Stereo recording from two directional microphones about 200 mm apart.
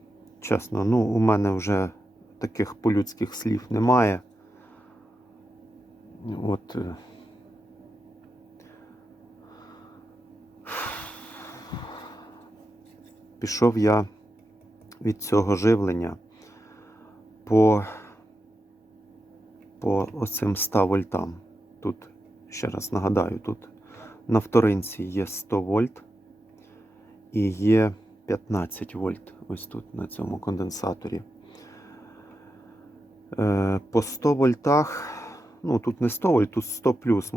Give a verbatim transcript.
Чесно, ну у мене вже таких по-людських слів немає. От. Пішов я від цього живлення по, по оцим ста вольтам. Тут, ще раз нагадаю, тут на вторинці є сто вольт і є п'ятнадцять вольт. Ось тут на цьому конденсаторі. Е, по сто вольтах, ну тут не сто вольт, тут сто плюс.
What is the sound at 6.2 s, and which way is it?
Speech, 25° left (ahead or behind).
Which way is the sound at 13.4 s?
15° left (ahead or behind).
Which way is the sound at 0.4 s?
10° left (ahead or behind).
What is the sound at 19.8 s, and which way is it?
Speech, 10° left (ahead or behind).